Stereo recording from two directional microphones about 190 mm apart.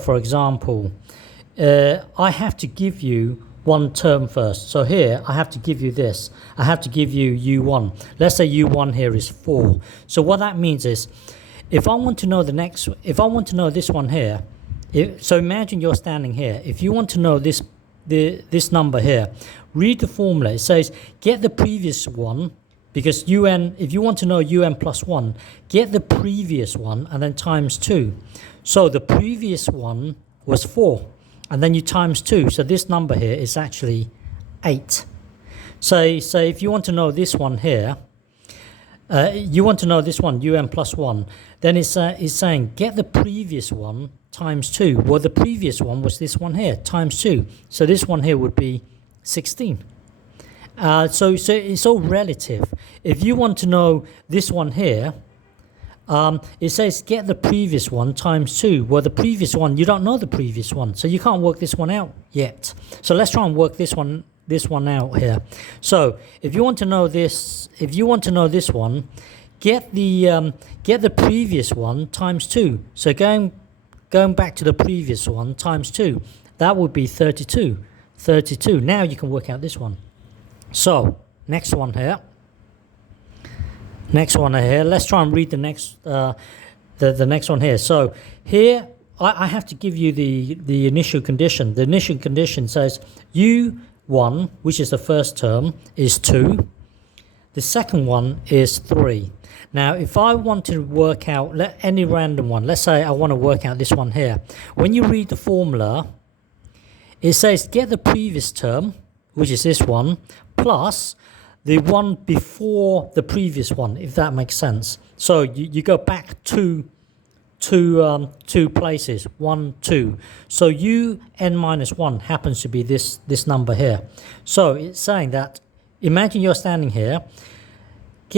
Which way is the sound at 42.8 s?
40° right (ahead or behind).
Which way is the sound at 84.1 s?
50° right (ahead or behind).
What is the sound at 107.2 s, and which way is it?
Speech, 40° right (ahead or behind).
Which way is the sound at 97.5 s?
30° right (ahead or behind).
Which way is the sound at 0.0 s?
30° right (ahead or behind).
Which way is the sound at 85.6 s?
35° right (ahead or behind).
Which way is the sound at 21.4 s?
40° right (ahead or behind).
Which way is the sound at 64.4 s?
40° right (ahead or behind).